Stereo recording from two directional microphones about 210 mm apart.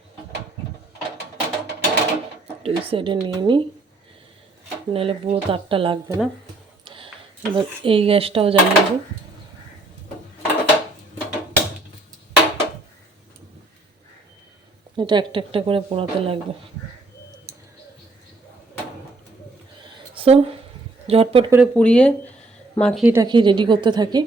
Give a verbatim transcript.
দুই সাইডে নিয়ে নিই, নাহলে পুরো তারটা লাগবে না। এবার এই গ্যাসটাও জ্বালিয়ে দিই। এটা একটা একটা করে পোড়াতে লাগবে। সো ঝটপট করে পুড়িয়ে মাখিয়ে টাখিয়ে রেডি করতে থাকি।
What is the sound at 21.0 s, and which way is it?
Speech, 30° right (ahead or behind).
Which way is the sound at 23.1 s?
15° right (ahead or behind).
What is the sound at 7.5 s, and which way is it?
Speech, 25° right (ahead or behind).